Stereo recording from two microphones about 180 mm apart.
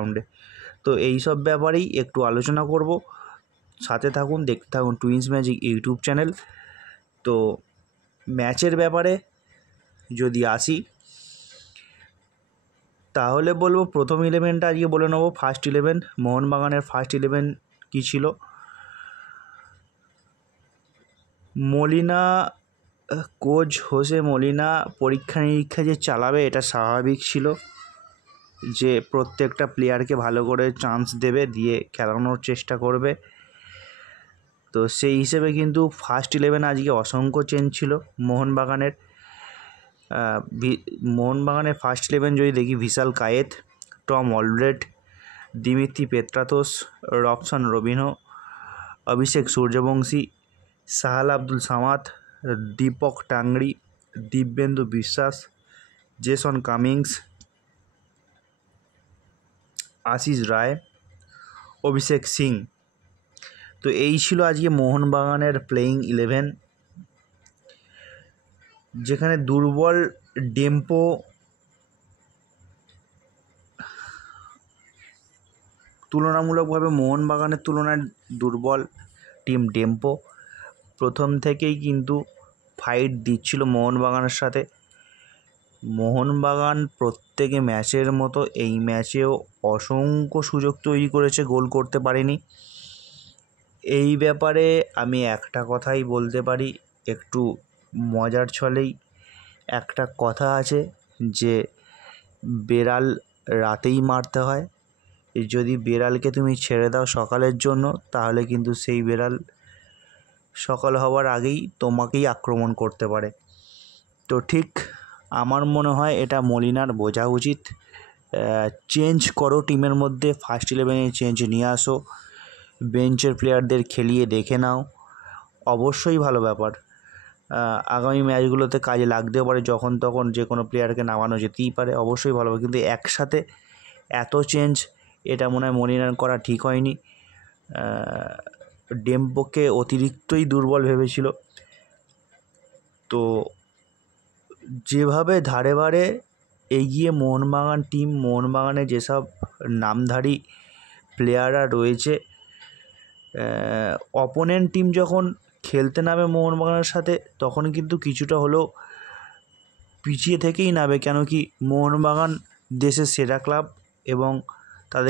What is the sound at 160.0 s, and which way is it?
Speech, 45° right (ahead or behind).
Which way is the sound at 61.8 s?
50° right (ahead or behind).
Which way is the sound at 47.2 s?
50° right (ahead or behind).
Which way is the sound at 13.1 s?
40° right (ahead or behind).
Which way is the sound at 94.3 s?
40° right (ahead or behind).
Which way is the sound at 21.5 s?
35° right (ahead or behind).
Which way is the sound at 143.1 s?
40° right (ahead or behind).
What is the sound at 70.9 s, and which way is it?
Speech, 45° right (ahead or behind).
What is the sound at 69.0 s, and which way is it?
Speech, 40° right (ahead or behind).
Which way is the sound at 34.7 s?
45° right (ahead or behind).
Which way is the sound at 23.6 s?
40° right (ahead or behind).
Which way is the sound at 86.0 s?
35° right (ahead or behind).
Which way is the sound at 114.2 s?
50° right (ahead or behind).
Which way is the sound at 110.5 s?
45° right (ahead or behind).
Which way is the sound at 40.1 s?
45° right (ahead or behind).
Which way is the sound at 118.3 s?
50° right (ahead or behind).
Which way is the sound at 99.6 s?
30° right (ahead or behind).